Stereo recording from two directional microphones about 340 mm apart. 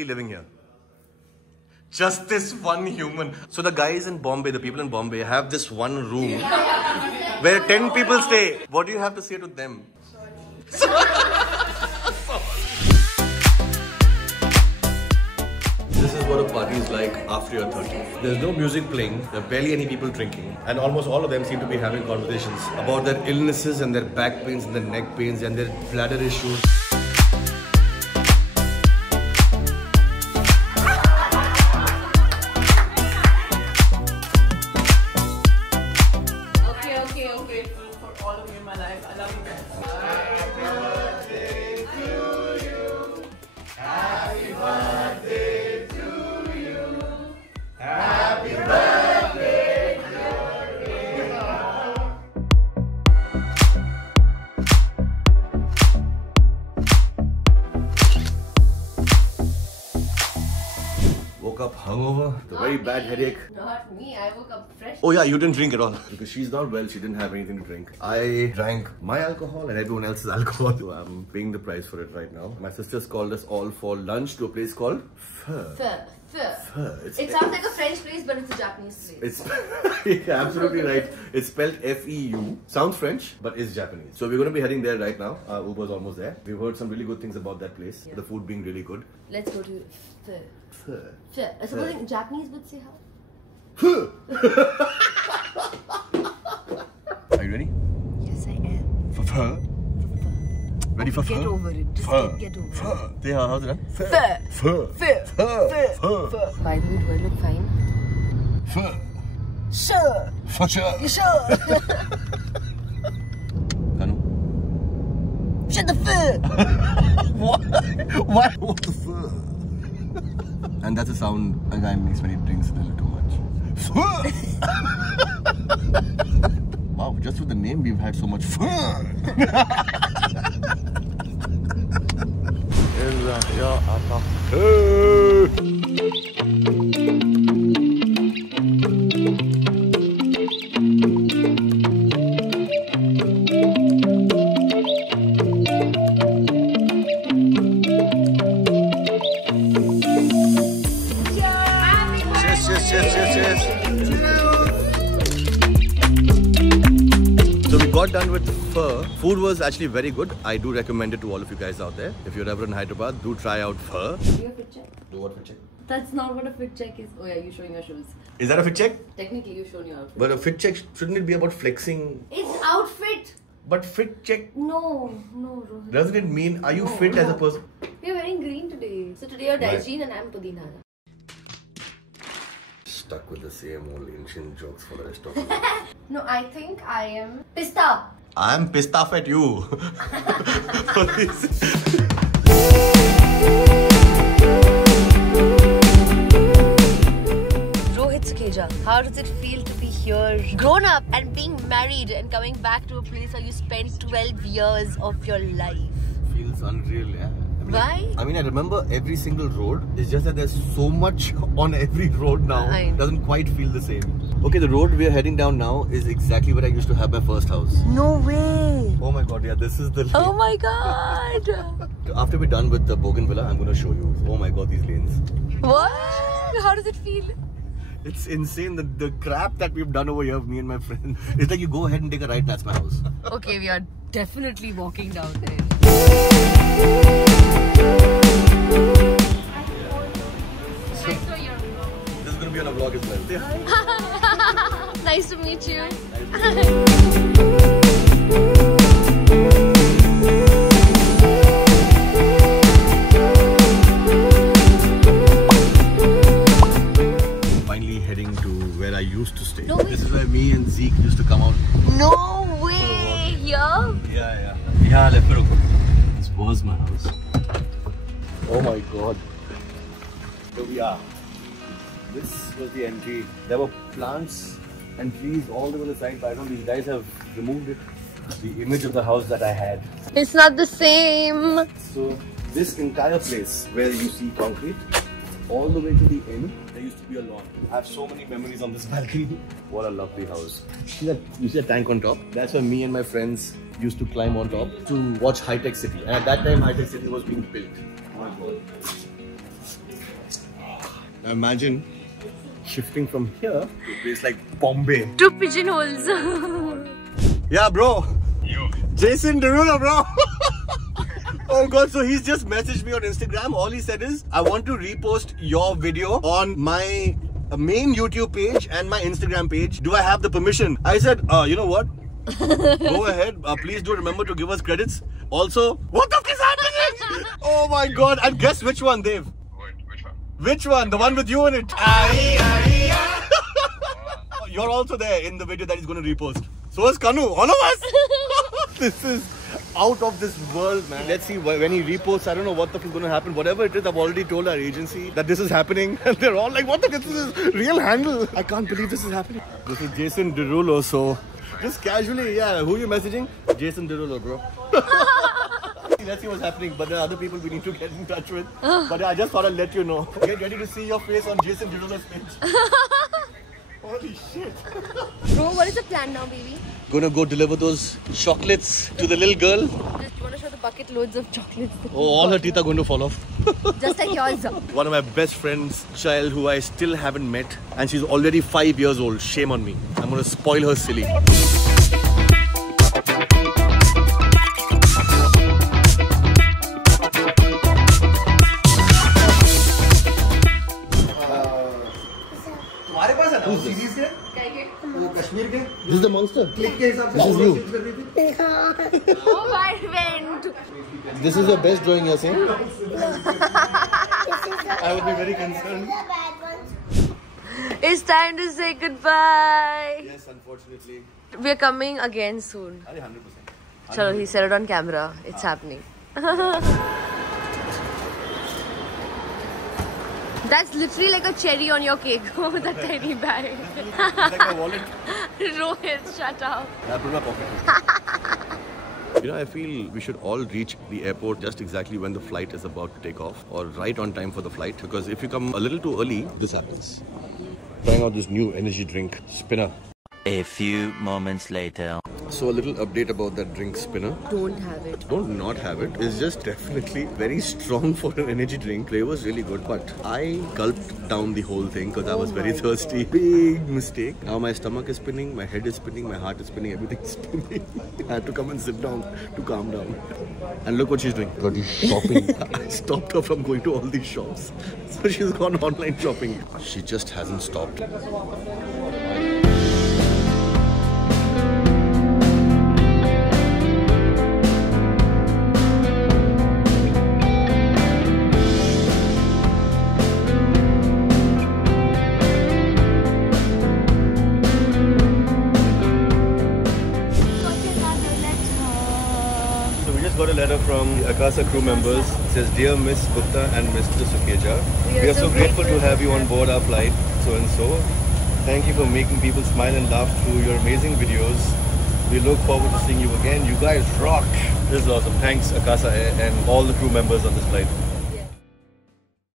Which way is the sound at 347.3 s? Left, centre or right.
Centre.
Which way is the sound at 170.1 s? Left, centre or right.
Right.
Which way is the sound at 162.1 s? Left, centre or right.
Centre.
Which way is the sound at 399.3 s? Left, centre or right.
Centre.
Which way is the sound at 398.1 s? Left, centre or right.
Left.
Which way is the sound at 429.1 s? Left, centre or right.
Centre.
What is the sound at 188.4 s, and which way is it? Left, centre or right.
A man's voice, centre.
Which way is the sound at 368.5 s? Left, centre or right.
Centre.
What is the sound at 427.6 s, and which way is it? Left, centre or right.
Duck, centre.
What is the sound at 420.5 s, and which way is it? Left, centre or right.
Speech, centre.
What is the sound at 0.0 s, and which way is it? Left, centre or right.
A man's voice, centre.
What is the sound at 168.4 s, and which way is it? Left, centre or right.
Speech, right.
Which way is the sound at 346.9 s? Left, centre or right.
Centre.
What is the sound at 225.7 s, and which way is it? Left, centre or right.
Speech, centre.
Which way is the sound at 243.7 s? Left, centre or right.
Centre.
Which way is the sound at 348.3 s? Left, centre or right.
Centre.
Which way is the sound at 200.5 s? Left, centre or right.
Centre.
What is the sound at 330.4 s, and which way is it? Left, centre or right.
Speech, centre.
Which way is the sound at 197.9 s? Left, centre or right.
Centre.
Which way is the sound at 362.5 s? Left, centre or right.
Centre.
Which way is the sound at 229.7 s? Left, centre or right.
Centre.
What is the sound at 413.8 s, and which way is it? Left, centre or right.
A woman's voice, centre.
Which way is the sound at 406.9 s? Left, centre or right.
Centre.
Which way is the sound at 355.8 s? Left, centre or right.
Centre.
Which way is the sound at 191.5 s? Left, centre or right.
Centre.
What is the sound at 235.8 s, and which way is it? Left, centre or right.
Music, centre.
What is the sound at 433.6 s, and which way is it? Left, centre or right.
Speech, centre.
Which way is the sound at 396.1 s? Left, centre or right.
Left.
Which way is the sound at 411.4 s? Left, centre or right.
Centre.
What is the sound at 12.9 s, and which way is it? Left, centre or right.
Music, centre.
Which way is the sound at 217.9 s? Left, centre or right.
Centre.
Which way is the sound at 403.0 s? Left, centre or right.
Centre.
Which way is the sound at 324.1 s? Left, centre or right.
Centre.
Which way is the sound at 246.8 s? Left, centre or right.
Centre.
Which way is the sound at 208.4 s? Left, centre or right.
Centre.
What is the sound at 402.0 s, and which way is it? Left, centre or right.
Speech, centre.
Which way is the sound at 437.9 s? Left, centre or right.
Centre.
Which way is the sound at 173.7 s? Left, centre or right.
Right.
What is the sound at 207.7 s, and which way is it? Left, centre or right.
A man's voice, right.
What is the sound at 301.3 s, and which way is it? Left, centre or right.
A man's voice, left.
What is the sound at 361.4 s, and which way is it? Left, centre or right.
Speech, centre.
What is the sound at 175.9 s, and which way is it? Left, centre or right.
Speech, right.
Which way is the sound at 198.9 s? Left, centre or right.
Centre.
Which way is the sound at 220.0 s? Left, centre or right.
Centre.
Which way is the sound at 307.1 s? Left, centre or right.
Centre.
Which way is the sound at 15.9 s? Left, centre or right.
Centre.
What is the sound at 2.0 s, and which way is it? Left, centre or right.
Speech, centre.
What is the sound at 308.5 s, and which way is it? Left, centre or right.
Speech, centre.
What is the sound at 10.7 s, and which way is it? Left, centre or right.
Snicker, centre.